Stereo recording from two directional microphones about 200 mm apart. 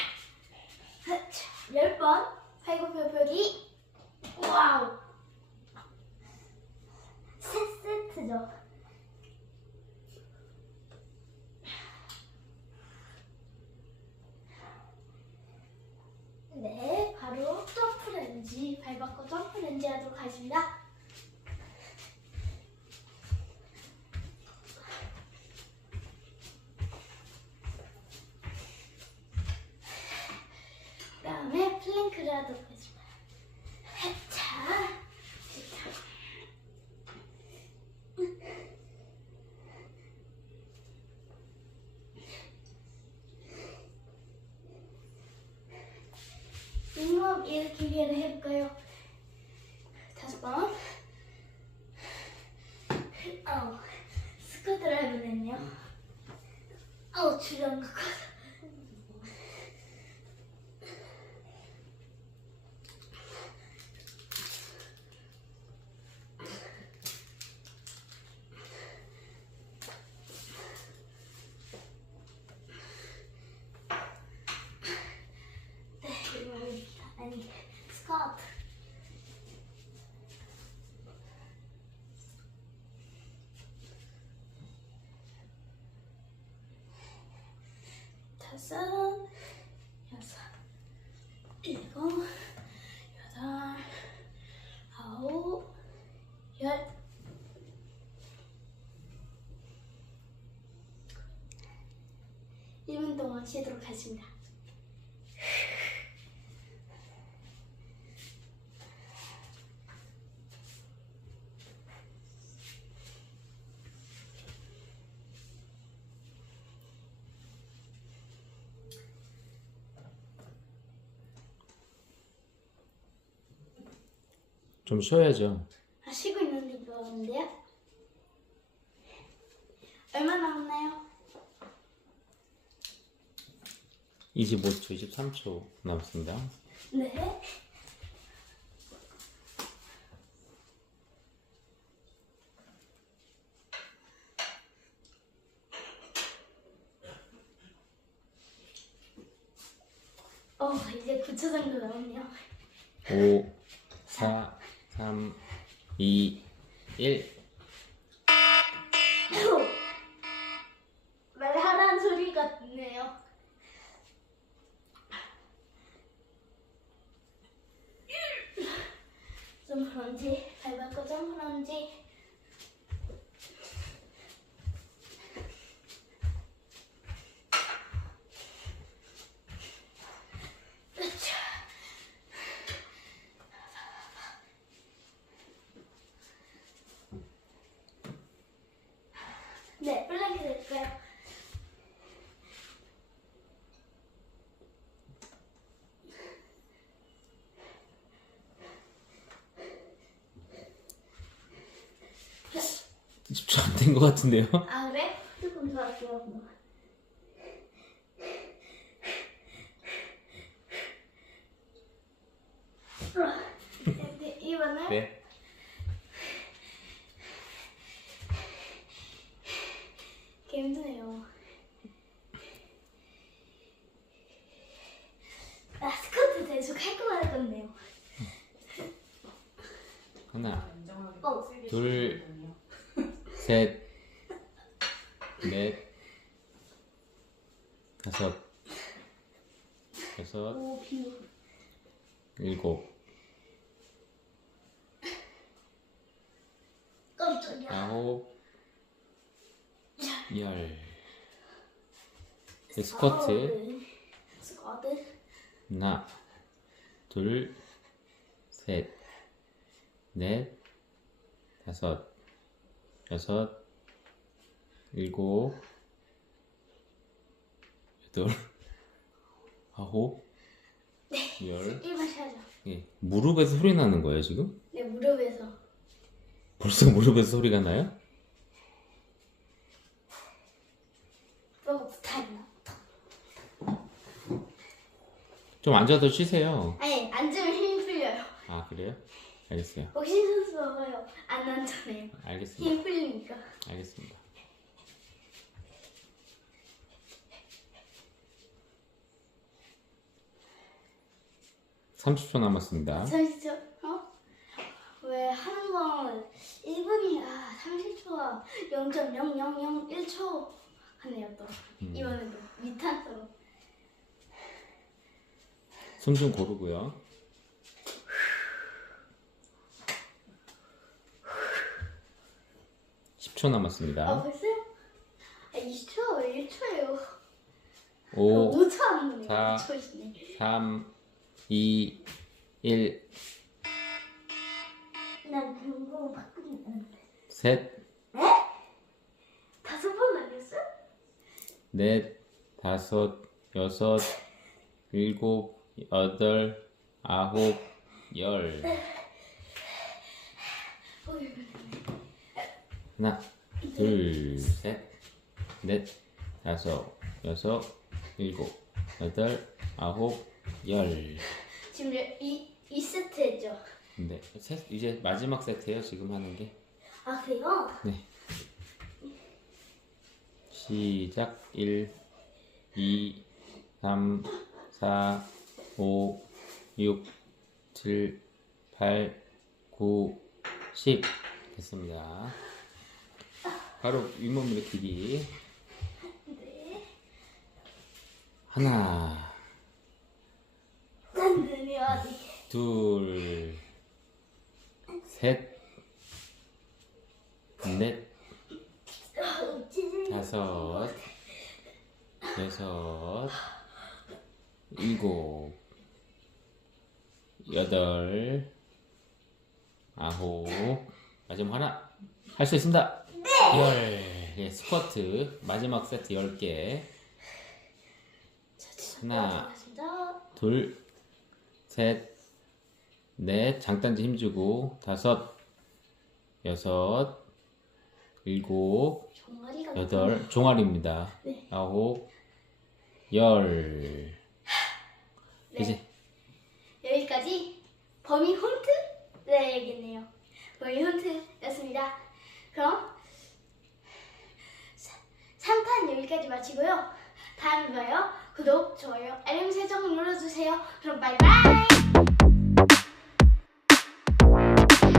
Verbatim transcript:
열 번 팔굽혀 펴기. 와우. 세 세트죠. 네, 바로 점프 렌지, 발 바꿔 점프 렌지 하도록 하겠습니다. 그 다음에 플랭크를 하도록 하겠습니다. 자, 잇몸 일으키기를 해볼까요? 다섯 번. 아우, 스쿼트를 해보겠네요. 아우, 주전 것 같아. 아니, 스쿼트. 다섯, 여섯, 일곱, 여덟, 아홉, 열. 일 분 동안 쉬도록 하겠습니다. 좀 쉬어야죠. 아, 쉬고 있는데 이거는데요? 얼마 남았나요? 이십오 초, 이십삼 초 남았습니다. 네. 어, 이제 구 초 정도 남았네요. 오, 사, 삼, 이, 일. 말하라는 소리 같네요. 좀 그런지, 발 바꿔 좀 그런지. 네, 플랭크 될까요? 십 초 안 된 것 같은데요? 아, 그래? 조금 더 할게요. 네, 이번에 네. 힘드네요. 아, 스쿼트 계속 할 거 할 건데요. 하나, 어. 둘, 셋, 넷, 다섯, 여섯, 오, 일곱. 깜짝이야. 아홉, 열. 스쿼트. 스쿼트. 하나, 둘, 셋, 넷, 다섯, 여섯, 일곱, 여덟, 아홉, 네. 열. 일반 하자. 예. 무릎에서 소리 나는 거예요 지금? 네, 무릎에서. 벌써 무릎에서 소리가 나요? 좀 앉아서 쉬세요. 아니, 앉으면 힘이 풀려요. 아, 그래요? 알겠어요. 복싱 선수 봐봐요. 안 앉잖아요. 알겠습니다. 힘이 풀리니까. 알겠습니다. 삼십 초 남았습니다. 삼십 초? 어? 왜 하는 건 일 분이야. 삼십 초가 영 점 영영영일 초 하네요 또. 음. 이번에도 미탄으로. 숨 좀 고르고요. 십 초 남았습니다. 아, 벌써요? 아, 이십 초? 왜 일 초예요? 오, 오 초 안 사, 삼, 이, 일. 난 그거 바꾸면 안 돼. 셋. 네? 다섯 번 아니었어? 넷, 다섯, 여섯, 일곱, 여덟, 아홉, 열. 하나, 둘, 셋, 넷, 다섯, 여섯, 일곱, 여덟, 아홉, 열. 지금 이, 이 세트 했죠? 네, 세, 이제 마지막 세트예요 지금 하는 게. 아, 그래요? 네. 시작. 일, 이, 삼, 사, 오, 육, 칠, 팔, 구, 십. 됐습니다. 바로 윗몸 일으키기. 네. 하나. 둘. 셋. 넷. 다섯. 여섯. 일곱. 여덟. 아홉. 마지막 하나. 할 수 있습니다. 네. 열. 예, 스쿼트 마지막 세트 열 개. 하나, 둘, 셋, 넷. 장단지 힘주고. 다섯, 여섯, 일곱, 여덟. 종아리입니다. 네. 아홉, 열. 네. 이제 여기까지 범위 혼트 해야겠네요. 범위 혼트였습니다. 그럼 삼 판 여기까지 마치고요. 다음에 봐요. 구독, 좋아요, 알림 설정 눌러주세요. 그럼 바이바이.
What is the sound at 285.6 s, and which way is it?
Speech, 35° left (ahead or behind).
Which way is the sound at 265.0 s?
30° left (ahead or behind).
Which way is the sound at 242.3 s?
30° left (ahead or behind).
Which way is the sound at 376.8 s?
30° left (ahead or behind).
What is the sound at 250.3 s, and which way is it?
Speech, 30° left (ahead or behind).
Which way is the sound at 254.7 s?
Centre (ahead or behind).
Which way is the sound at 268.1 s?
35° left (ahead or behind).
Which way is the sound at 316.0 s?
30° left (ahead or behind).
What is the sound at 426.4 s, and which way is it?
Speech, 30° left (ahead or behind).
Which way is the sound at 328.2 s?
Centre (ahead or behind).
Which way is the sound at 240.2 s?
30° left (ahead or behind).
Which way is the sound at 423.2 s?
30° left (ahead or behind).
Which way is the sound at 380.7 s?
30° left (ahead or behind).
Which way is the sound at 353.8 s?
30° left (ahead or behind).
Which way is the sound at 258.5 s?
30° left (ahead or behind).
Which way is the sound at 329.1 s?
30° left (ahead or behind).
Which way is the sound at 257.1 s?
30° left (ahead or behind).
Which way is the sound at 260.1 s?
30° left (ahead or behind).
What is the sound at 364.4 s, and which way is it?
Speech, 35° left (ahead or behind).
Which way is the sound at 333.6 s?
20° left (ahead or behind).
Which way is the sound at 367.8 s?
30° left (ahead or behind).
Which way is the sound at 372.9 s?
30° left (ahead or behind).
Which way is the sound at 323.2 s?
30° left (ahead or behind).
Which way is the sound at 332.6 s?
30° left (ahead or behind).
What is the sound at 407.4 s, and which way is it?
Speech, 30° left (ahead or behind).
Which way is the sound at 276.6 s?
35° left (ahead or behind).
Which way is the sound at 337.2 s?
30° left (ahead or behind).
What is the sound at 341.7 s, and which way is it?
Speech, 30° left (ahead or behind).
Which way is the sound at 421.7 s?
30° left (ahead or behind).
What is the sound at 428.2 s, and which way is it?
Speech, 30° left (ahead or behind).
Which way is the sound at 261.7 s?
30° left (ahead or behind).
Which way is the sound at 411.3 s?
30° left (ahead or behind).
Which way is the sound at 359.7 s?
30° left (ahead or behind).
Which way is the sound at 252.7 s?
30° left (ahead or behind).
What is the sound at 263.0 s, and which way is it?
Speech, 30° left (ahead or behind).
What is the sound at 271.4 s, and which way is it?
Speech, 35° left (ahead or behind).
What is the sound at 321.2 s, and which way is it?
Wheeze, centre (ahead or behind).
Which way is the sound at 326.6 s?
Centre (ahead or behind).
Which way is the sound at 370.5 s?
30° left (ahead or behind).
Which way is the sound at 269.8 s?
35° left (ahead or behind).